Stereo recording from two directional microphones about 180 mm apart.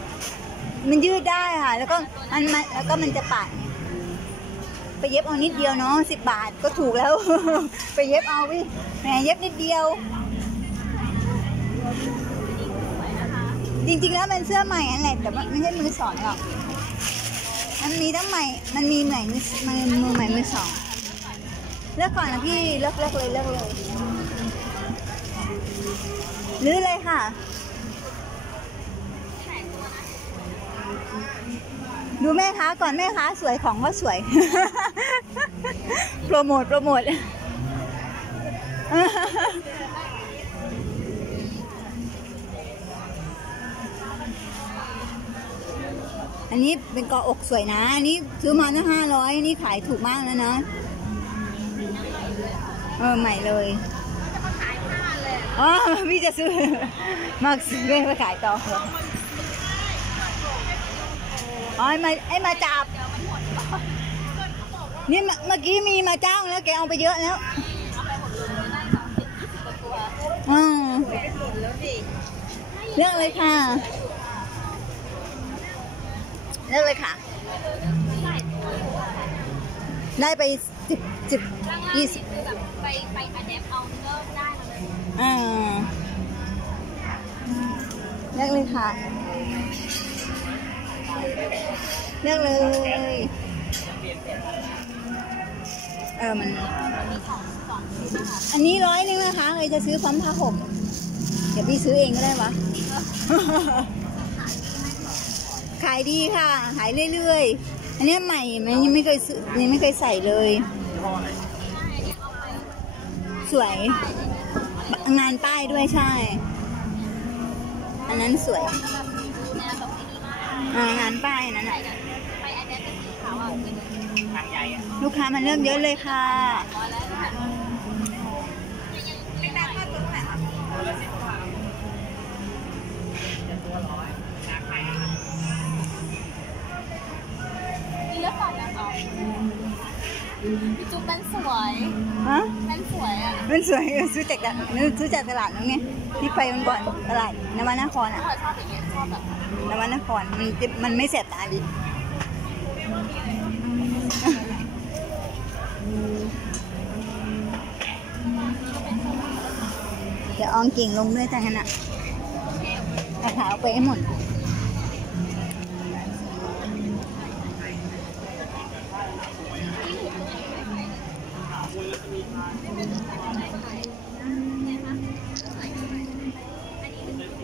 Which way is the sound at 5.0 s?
15° left (ahead or behind).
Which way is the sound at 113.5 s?
40° left (ahead or behind).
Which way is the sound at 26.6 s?
20° left (ahead or behind).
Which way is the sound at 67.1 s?
25° left (ahead or behind).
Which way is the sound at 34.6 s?
5° left (ahead or behind).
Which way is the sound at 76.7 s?
5° left (ahead or behind).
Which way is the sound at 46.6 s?
45° left (ahead or behind).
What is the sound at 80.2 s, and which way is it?
A woman's voice, 20° left (ahead or behind).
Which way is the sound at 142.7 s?
15° left (ahead or behind).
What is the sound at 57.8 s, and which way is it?
A woman's voice, 30° left (ahead or behind).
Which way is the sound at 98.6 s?
35° left (ahead or behind).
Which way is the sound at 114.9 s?
40° left (ahead or behind).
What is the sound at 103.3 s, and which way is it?
Speech, 65° left (ahead or behind).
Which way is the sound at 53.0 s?
35° left (ahead or behind).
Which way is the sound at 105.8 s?
50° left (ahead or behind).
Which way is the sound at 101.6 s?
45° left (ahead or behind).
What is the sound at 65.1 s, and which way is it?
A woman's voice, 50° left (ahead or behind).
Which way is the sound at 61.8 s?
5° left (ahead or behind).